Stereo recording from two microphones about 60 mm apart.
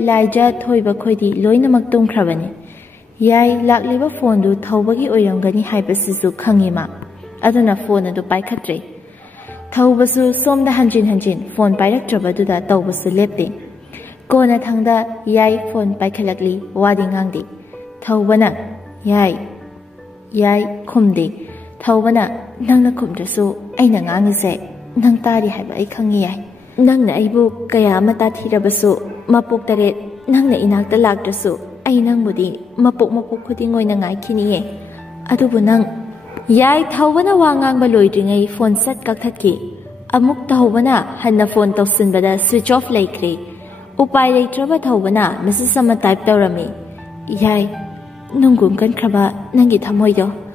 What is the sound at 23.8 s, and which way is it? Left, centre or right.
A woman's voice, left.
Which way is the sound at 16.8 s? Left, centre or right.
Left.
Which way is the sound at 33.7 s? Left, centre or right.
Left.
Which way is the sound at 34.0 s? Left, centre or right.
Left.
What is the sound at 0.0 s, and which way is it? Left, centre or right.
A woman's voice, left.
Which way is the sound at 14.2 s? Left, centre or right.
Left.